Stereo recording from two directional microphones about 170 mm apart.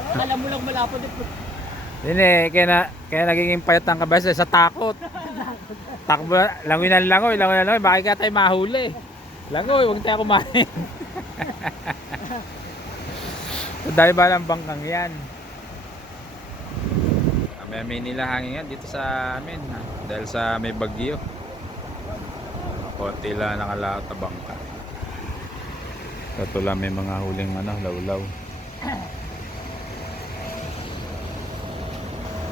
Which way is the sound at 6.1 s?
20° left (ahead or behind).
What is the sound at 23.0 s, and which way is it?
Speech, centre (ahead or behind).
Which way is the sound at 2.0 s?
15° left (ahead or behind).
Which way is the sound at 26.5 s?
10° left (ahead or behind).